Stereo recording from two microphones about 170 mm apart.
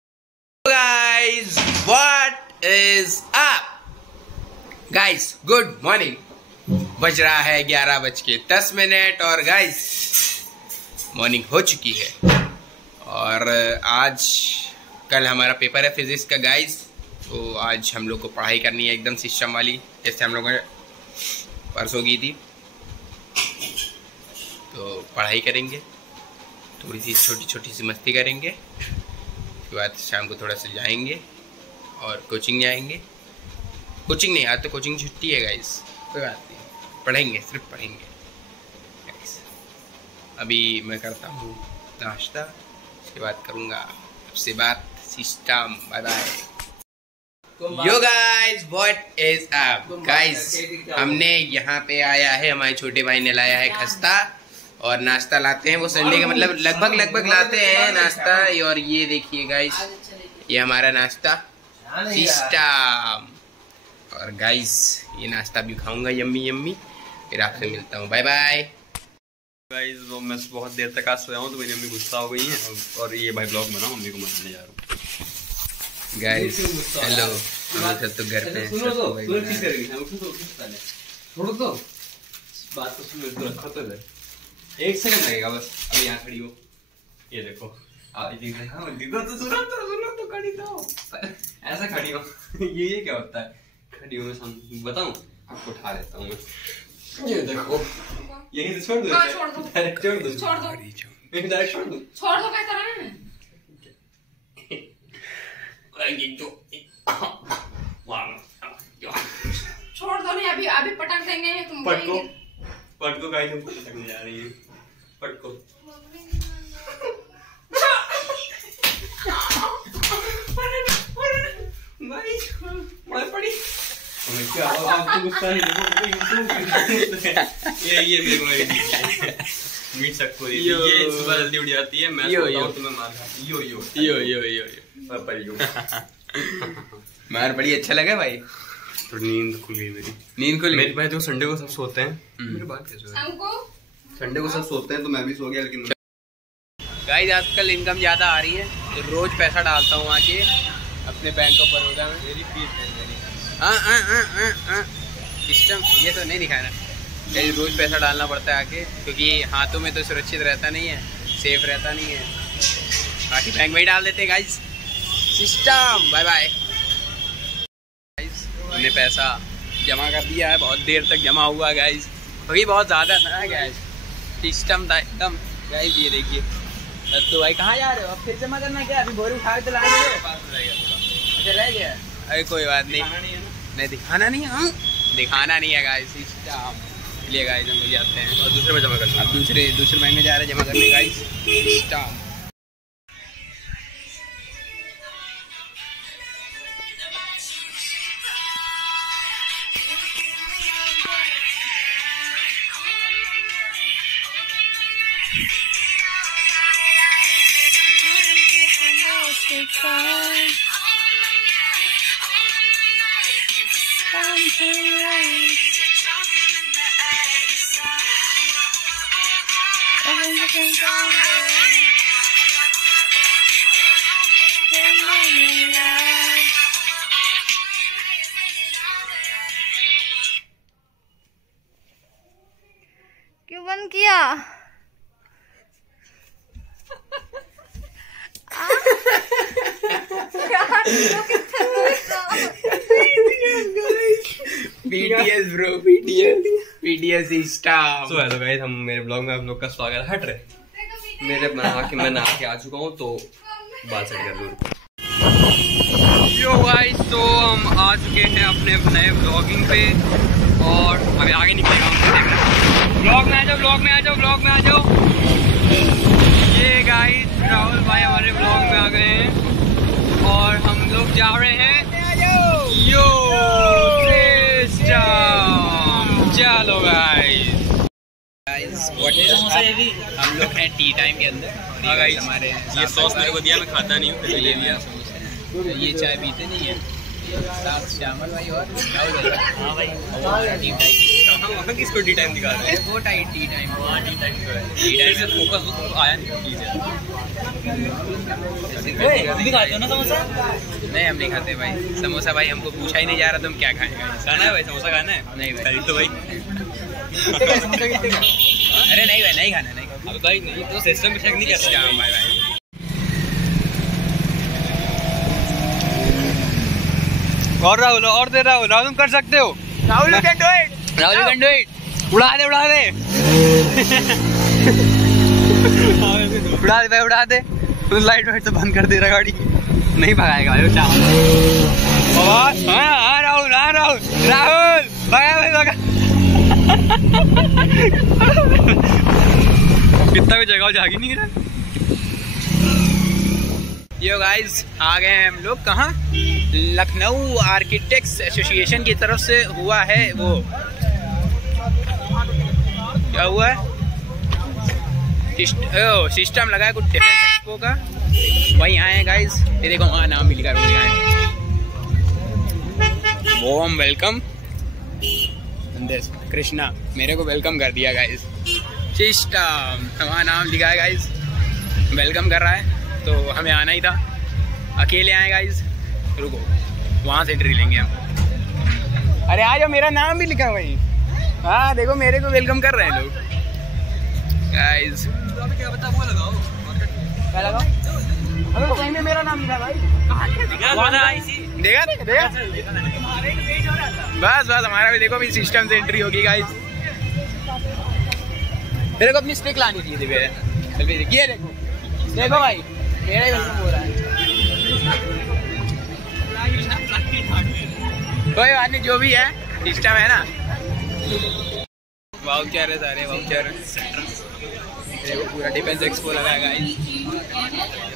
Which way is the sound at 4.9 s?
5° left (ahead or behind).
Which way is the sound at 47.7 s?
10° left (ahead or behind).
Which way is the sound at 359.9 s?
40° right (ahead or behind).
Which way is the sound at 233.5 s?
20° left (ahead or behind).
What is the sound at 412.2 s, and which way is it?
Speech, centre (ahead or behind).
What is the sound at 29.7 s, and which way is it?
Speech, 5° left (ahead or behind).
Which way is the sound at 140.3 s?
Centre (ahead or behind).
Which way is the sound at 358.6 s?
10° left (ahead or behind).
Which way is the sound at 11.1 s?
5° left (ahead or behind).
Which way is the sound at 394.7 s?
10° left (ahead or behind).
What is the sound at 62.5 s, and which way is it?
A man's voice, centre (ahead or behind).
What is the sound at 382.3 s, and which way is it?
Speech, 5° left (ahead or behind).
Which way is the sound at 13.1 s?
5° left (ahead or behind).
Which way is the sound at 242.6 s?
15° left (ahead or behind).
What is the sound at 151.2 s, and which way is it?
Speech, 25° right (ahead or behind).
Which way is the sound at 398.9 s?
25° left (ahead or behind).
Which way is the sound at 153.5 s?
5° right (ahead or behind).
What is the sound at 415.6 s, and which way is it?
A man's voice, 15° right (ahead or behind).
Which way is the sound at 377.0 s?
10° left (ahead or behind).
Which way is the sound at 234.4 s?
5° left (ahead or behind).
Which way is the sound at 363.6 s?
Centre (ahead or behind).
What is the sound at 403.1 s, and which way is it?
Speech, 25° left (ahead or behind).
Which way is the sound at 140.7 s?
25° left (ahead or behind).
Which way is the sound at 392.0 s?
20° right (ahead or behind).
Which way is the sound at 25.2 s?
5° left (ahead or behind).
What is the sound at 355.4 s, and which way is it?
Speech, 10° left (ahead or behind).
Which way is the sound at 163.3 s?
Centre (ahead or behind).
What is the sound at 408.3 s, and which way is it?
Speech, 15° left (ahead or behind).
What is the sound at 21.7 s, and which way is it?
Speech, 5° left (ahead or behind).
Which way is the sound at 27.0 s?
5° left (ahead or behind).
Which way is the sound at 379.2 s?
5° left (ahead or behind).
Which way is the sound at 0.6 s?
5° left (ahead or behind).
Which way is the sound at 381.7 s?
20° right (ahead or behind).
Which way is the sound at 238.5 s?
15° left (ahead or behind).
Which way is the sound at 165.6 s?
Centre (ahead or behind).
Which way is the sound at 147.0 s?
Centre (ahead or behind).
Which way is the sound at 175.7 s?
30° right (ahead or behind).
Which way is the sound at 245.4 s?
80° left.